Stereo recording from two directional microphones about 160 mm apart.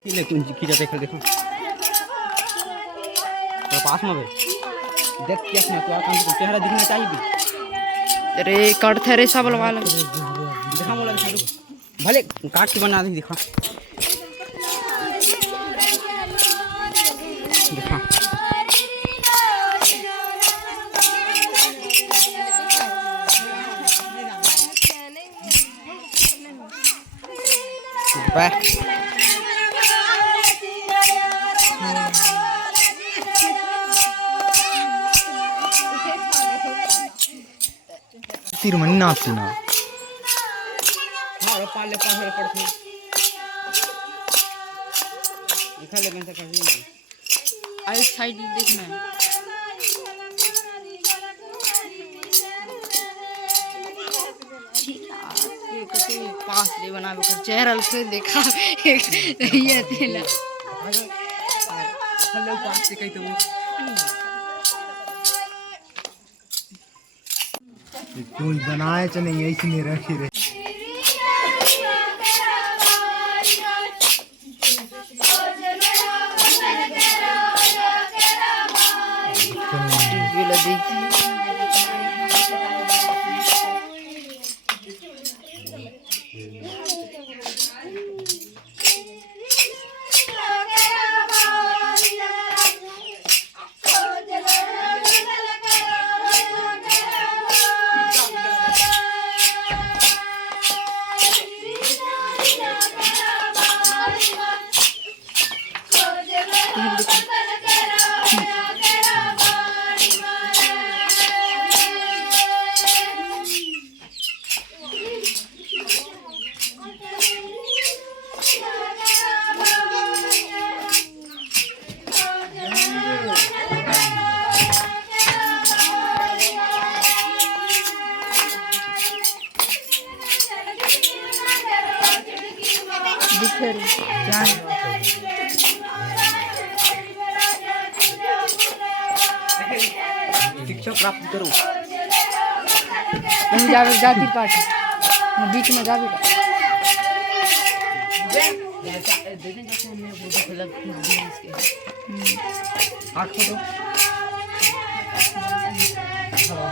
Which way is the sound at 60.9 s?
35° left (ahead or behind).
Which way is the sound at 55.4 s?
25° left (ahead or behind).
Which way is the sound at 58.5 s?
60° left (ahead or behind).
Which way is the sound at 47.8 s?
30° left (ahead or behind).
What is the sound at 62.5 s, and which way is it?
Cutlery, 40° left (ahead or behind).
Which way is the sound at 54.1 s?
35° left (ahead or behind).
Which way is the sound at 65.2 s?
35° left (ahead or behind).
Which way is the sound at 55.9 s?
35° left (ahead or behind).